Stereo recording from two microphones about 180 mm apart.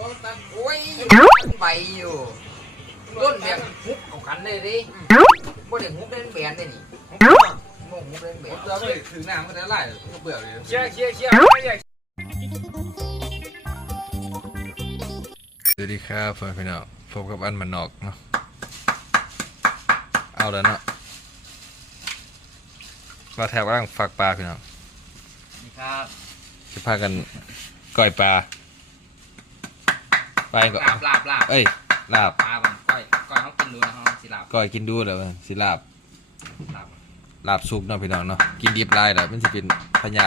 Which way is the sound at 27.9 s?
50° left (ahead or behind).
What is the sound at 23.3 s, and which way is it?
Speech, 15° left (ahead or behind).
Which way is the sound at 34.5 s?
40° left (ahead or behind).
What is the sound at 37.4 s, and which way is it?
Speech, 35° left (ahead or behind).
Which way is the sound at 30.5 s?
40° left (ahead or behind).